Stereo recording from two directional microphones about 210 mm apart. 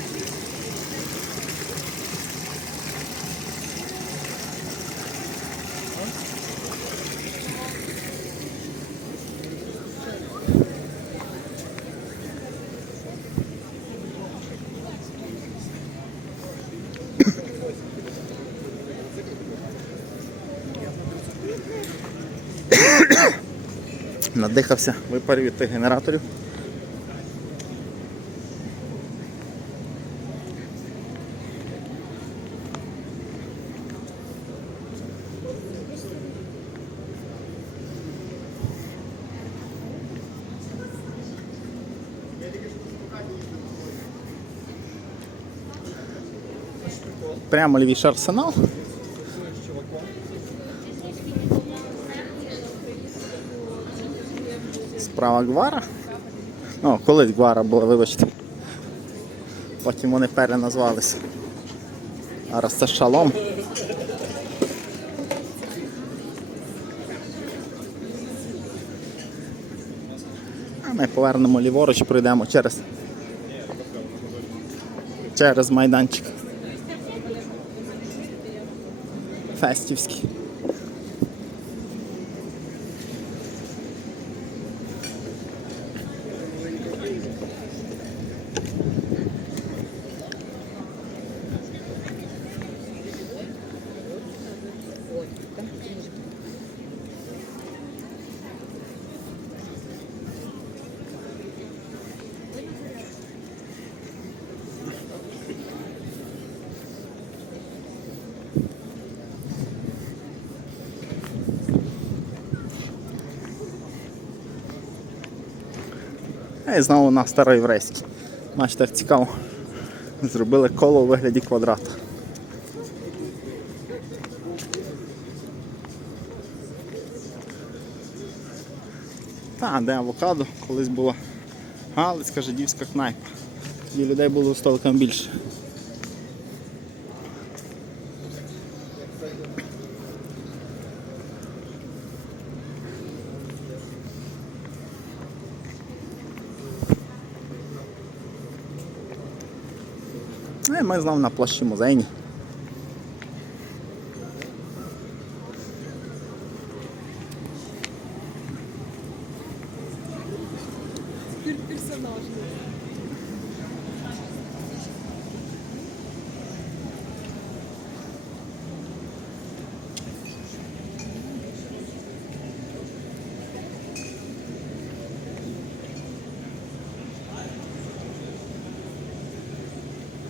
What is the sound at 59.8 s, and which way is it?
Speech, 15° right (ahead or behind).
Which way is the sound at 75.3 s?
15° right (ahead or behind).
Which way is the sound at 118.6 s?
30° right (ahead or behind).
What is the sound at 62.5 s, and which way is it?
Speech, 20° right (ahead or behind).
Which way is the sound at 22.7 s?
10° right (ahead or behind).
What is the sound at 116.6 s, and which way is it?
Speech, 10° right (ahead or behind).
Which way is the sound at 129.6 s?
10° right (ahead or behind).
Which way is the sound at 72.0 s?
25° right (ahead or behind).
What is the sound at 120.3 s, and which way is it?
Speech, centre (ahead or behind).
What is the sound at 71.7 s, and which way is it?
Speech, 35° right (ahead or behind).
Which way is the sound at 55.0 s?
15° right (ahead or behind).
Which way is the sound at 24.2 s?
5° right (ahead or behind).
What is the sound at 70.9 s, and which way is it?
A man's voice, 15° right (ahead or behind).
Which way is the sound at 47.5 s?
15° right (ahead or behind).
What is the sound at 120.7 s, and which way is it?
Speech, 15° right (ahead or behind).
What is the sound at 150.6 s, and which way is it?
A man's voice, 10° right (ahead or behind).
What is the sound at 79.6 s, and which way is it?
A man's voice, 25° right (ahead or behind).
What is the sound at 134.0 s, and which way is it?
Speech, 40° right (ahead or behind).